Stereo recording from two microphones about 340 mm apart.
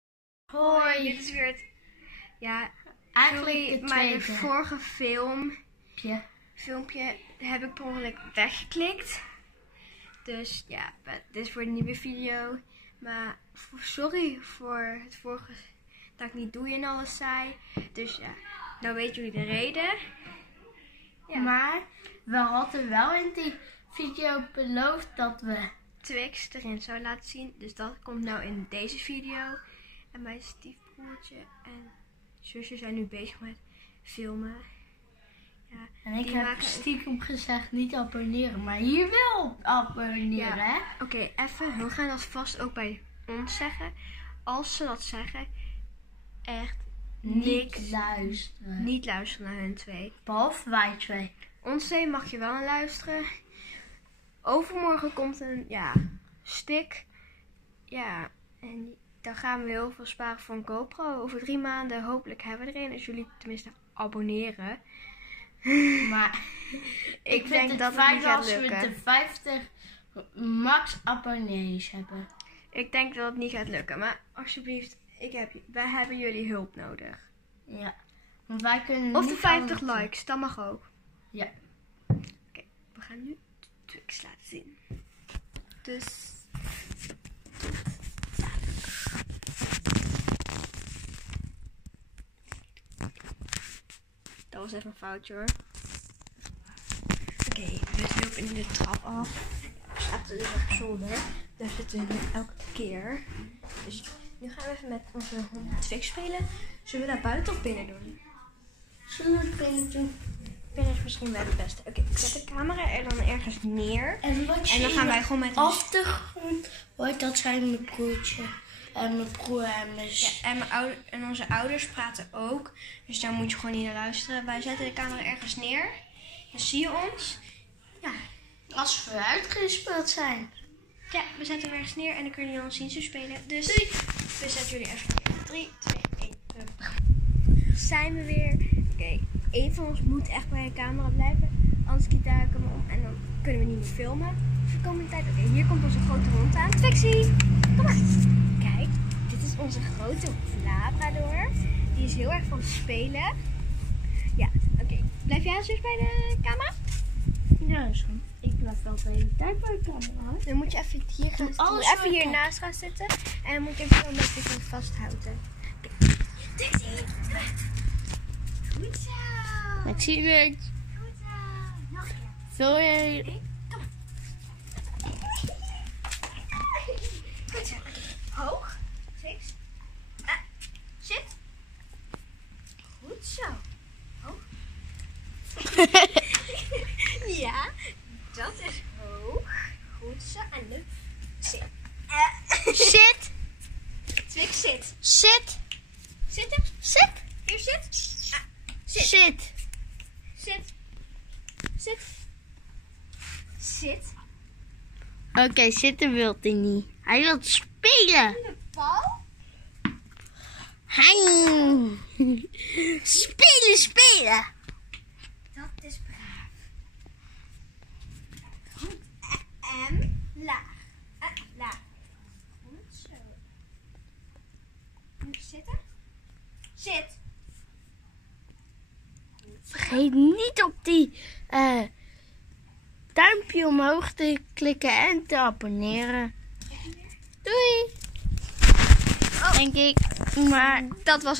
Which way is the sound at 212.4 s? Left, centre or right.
Left.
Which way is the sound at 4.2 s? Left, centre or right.
Centre.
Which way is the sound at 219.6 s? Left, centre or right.
Centre.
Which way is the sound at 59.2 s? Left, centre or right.
Centre.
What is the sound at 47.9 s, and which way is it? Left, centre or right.
Speech, centre.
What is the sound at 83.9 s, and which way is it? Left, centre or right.
Whispering, centre.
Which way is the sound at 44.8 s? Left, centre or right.
Centre.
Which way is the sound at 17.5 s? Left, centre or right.
Right.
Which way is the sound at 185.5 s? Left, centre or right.
Centre.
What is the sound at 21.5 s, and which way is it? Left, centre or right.
Speech, centre.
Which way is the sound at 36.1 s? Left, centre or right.
Centre.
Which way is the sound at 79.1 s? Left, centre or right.
Centre.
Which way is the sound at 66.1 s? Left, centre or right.
Centre.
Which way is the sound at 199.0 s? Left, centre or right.
Right.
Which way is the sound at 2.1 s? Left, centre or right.
Centre.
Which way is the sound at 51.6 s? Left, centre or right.
Centre.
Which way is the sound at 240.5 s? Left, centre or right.
Centre.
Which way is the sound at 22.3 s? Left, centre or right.
Centre.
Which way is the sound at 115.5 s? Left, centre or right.
Centre.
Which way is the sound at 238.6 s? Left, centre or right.
Left.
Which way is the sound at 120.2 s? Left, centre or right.
Centre.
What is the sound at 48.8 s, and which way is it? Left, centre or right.
A woman's voice, centre.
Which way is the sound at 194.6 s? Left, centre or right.
Centre.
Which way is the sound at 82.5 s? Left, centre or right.
Centre.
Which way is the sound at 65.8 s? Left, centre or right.
Centre.